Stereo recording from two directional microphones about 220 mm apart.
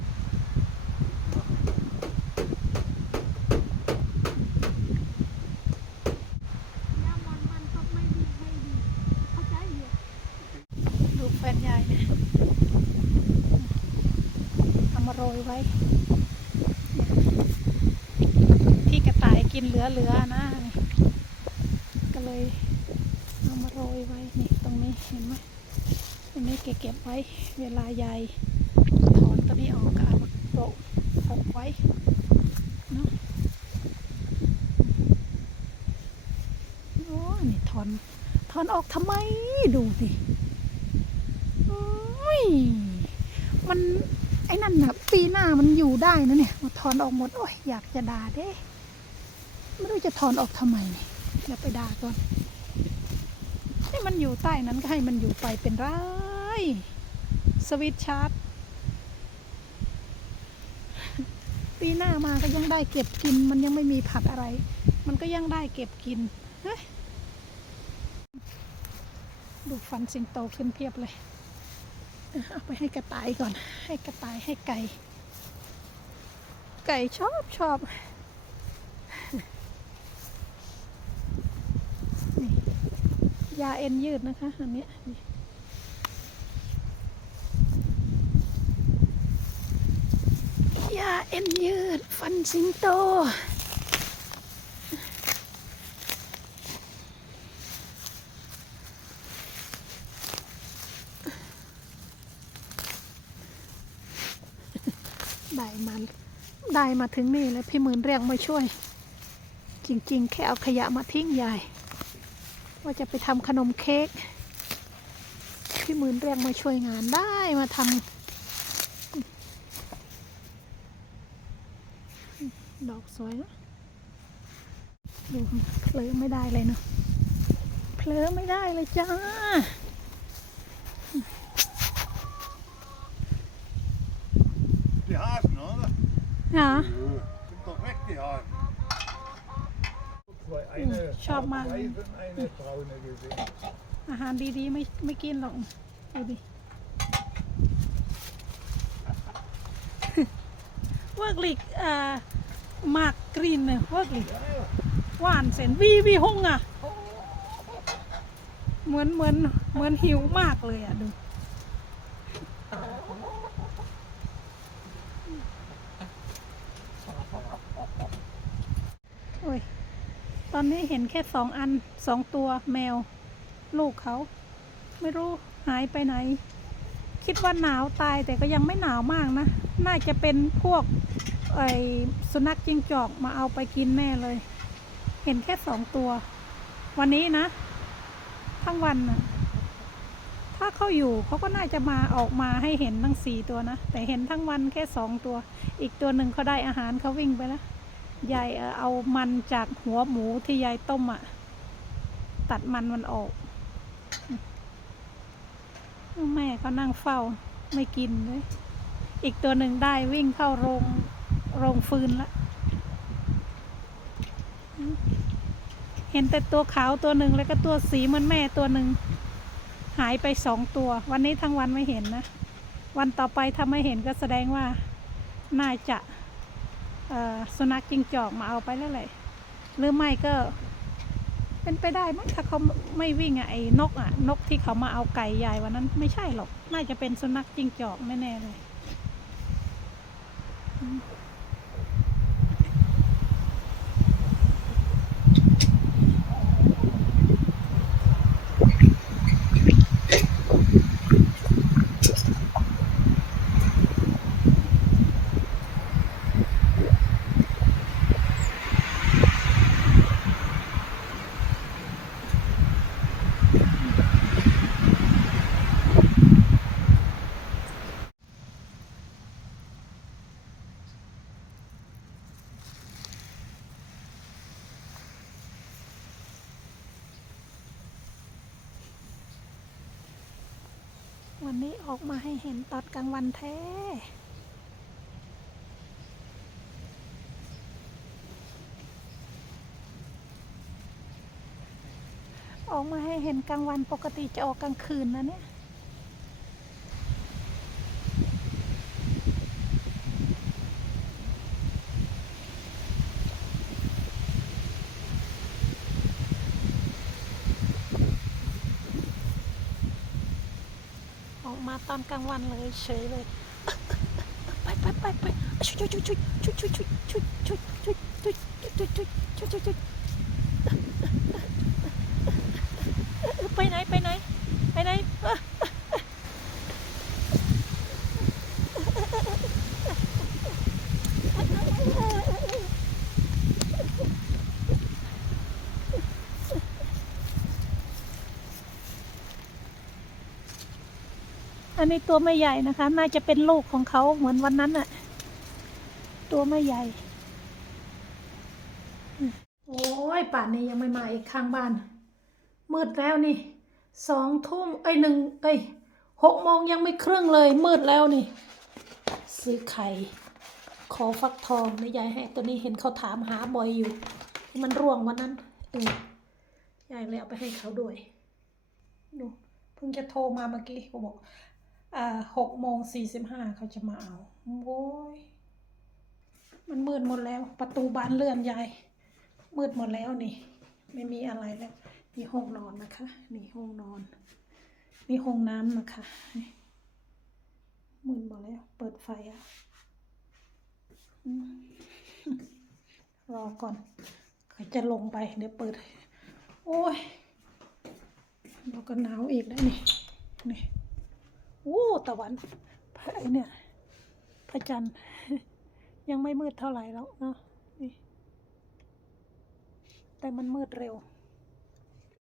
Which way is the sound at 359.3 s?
20° right (ahead or behind).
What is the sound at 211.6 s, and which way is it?
Speech, 10° left (ahead or behind).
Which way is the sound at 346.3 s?
Centre (ahead or behind).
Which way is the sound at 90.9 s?
Centre (ahead or behind).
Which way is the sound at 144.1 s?
5° left (ahead or behind).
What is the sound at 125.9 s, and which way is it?
Speech, 15° left (ahead or behind).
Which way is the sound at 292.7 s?
5° left (ahead or behind).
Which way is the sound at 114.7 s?
Centre (ahead or behind).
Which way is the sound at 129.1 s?
Centre (ahead or behind).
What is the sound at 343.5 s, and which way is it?
Speech, centre (ahead or behind).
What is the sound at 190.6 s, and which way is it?
Speech, 10° left (ahead or behind).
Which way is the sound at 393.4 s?
10° right (ahead or behind).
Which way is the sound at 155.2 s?
10° left (ahead or behind).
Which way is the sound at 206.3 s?
5° left (ahead or behind).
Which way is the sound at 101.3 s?
Centre (ahead or behind).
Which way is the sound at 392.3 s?
5° left (ahead or behind).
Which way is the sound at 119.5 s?
15° left (ahead or behind).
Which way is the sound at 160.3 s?
10° left (ahead or behind).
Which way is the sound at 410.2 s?
10° left (ahead or behind).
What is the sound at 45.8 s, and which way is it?
Speech, 15° right (ahead or behind).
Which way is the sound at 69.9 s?
Centre (ahead or behind).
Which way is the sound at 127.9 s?
10° left (ahead or behind).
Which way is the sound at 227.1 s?
5° left (ahead or behind).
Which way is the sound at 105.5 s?
Centre (ahead or behind).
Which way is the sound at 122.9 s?
Centre (ahead or behind).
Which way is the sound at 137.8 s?
Centre (ahead or behind).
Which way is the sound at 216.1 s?
10° left (ahead or behind).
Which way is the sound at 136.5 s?
10° right (ahead or behind).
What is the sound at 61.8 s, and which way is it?
Speech, 10° right (ahead or behind).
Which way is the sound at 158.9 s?
10° left (ahead or behind).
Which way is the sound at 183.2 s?
10° left (ahead or behind).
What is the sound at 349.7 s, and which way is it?
A woman's voice, 10° right (ahead or behind).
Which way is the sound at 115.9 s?
10° left (ahead or behind).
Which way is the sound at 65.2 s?
Centre (ahead or behind).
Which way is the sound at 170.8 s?
10° left (ahead or behind).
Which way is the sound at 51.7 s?
Centre (ahead or behind).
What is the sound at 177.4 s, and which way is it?
Speech, 15° left (ahead or behind).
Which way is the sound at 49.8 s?
15° right (ahead or behind).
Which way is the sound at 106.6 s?
10° left (ahead or behind).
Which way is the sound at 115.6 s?
Centre (ahead or behind).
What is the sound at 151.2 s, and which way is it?
Speech, 5° left (ahead or behind).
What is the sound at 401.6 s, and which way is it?
A woman's voice, 5° left (ahead or behind).